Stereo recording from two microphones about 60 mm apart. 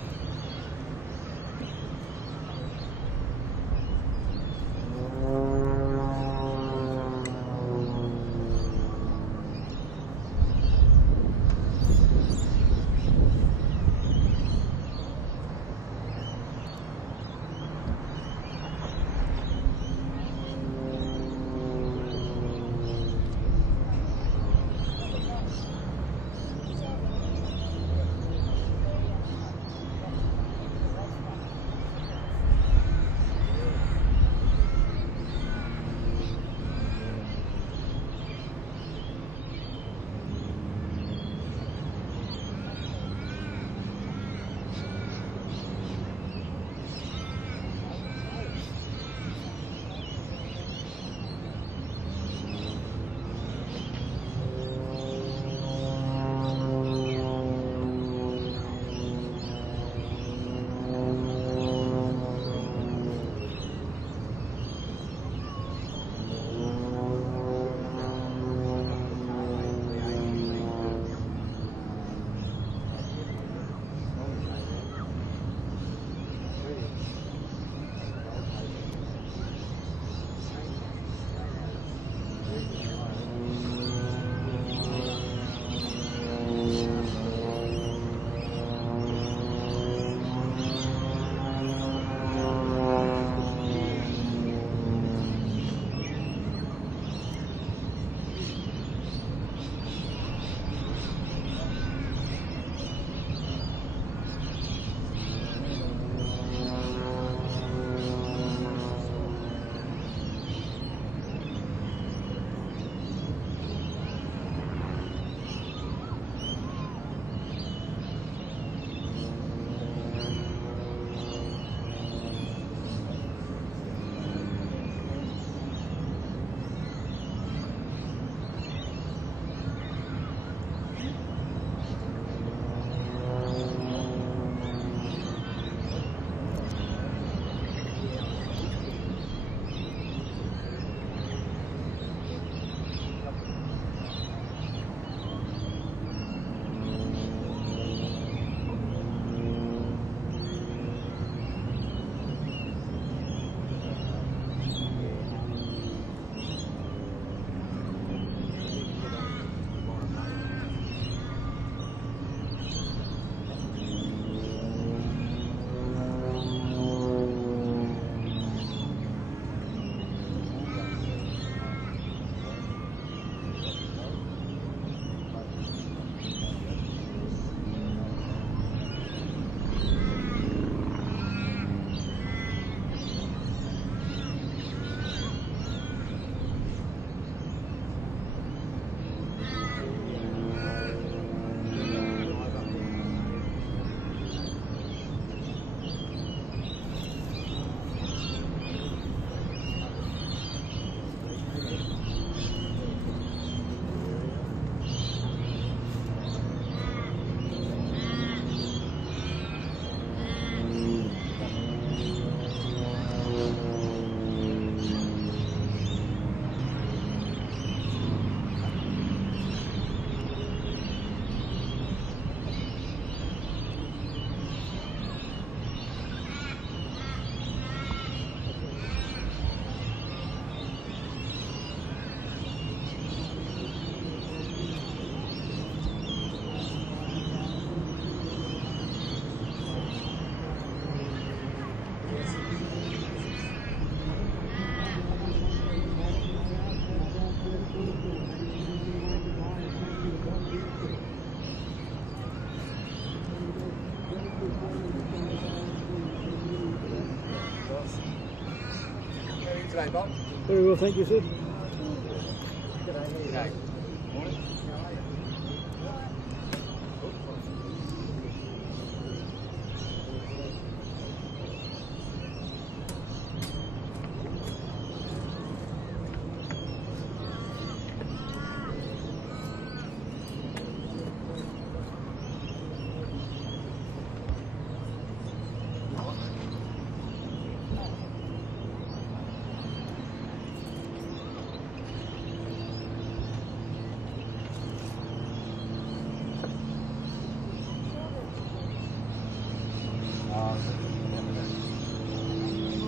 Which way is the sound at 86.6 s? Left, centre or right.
Centre.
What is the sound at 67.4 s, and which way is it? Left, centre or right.
Vehicle, centre.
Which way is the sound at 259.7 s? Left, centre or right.
Left.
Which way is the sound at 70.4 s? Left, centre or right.
Right.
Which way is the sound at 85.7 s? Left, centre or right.
Centre.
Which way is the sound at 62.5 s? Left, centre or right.
Right.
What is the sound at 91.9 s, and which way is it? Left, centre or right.
Vehicle, right.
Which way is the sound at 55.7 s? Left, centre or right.
Right.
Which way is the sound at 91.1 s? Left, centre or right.
Centre.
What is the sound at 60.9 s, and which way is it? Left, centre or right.
Music, right.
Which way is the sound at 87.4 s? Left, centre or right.
Right.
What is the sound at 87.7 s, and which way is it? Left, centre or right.
Music, centre.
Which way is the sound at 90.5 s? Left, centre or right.
Centre.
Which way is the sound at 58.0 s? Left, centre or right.
Right.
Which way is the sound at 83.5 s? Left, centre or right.
Right.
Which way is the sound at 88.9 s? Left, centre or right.
Right.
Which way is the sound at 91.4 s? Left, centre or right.
Right.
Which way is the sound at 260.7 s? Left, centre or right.
Right.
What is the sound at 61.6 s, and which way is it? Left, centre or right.
Vehicle, right.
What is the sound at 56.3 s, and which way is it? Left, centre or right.
Music, centre.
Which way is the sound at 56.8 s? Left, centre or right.
Centre.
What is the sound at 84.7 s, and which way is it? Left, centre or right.
Music, right.